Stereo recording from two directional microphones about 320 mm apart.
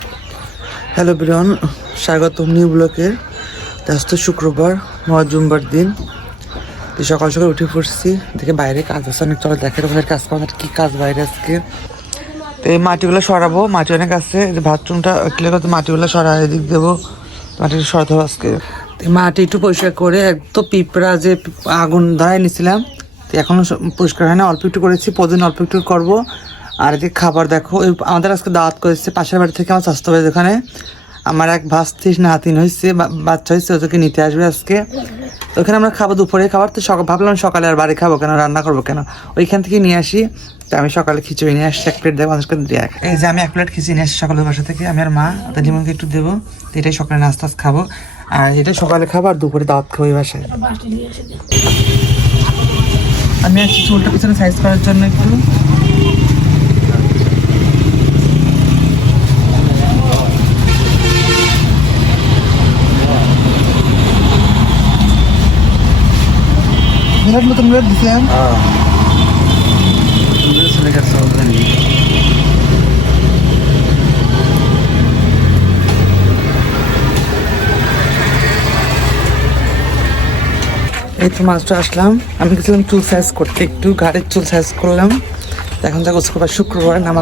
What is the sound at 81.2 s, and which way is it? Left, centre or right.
Speech, centre.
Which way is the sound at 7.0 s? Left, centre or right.
Centre.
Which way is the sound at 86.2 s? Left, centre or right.
Centre.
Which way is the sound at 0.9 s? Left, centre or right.
Centre.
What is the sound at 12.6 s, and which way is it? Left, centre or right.
Speech, centre.